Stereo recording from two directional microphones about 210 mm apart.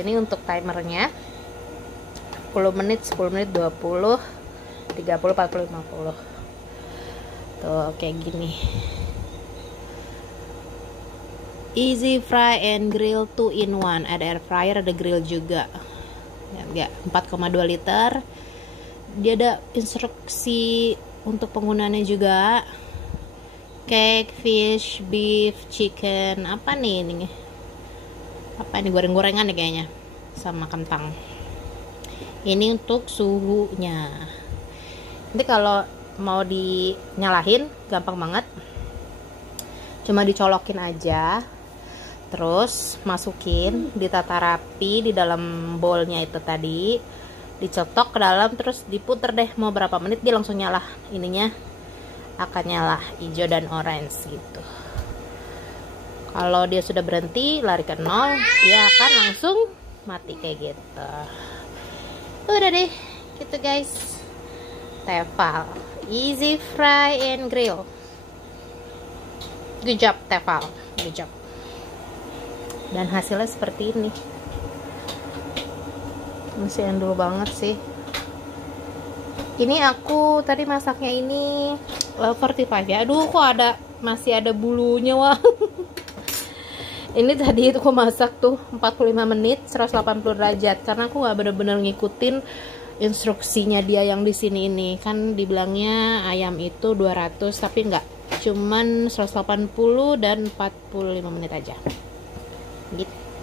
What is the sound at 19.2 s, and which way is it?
Speech, 30° left (ahead or behind).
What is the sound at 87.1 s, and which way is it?
A woman's voice, 20° left (ahead or behind).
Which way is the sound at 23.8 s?
35° left (ahead or behind).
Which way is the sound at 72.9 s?
10° left (ahead or behind).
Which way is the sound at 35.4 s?
15° left (ahead or behind).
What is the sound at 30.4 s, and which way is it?
Speech, 30° left (ahead or behind).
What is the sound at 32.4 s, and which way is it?
Speech, 30° left (ahead or behind).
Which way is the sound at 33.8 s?
30° left (ahead or behind).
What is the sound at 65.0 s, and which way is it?
A woman's voice, 5° left (ahead or behind).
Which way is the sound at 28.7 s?
30° left (ahead or behind).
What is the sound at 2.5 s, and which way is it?
Speech, centre (ahead or behind).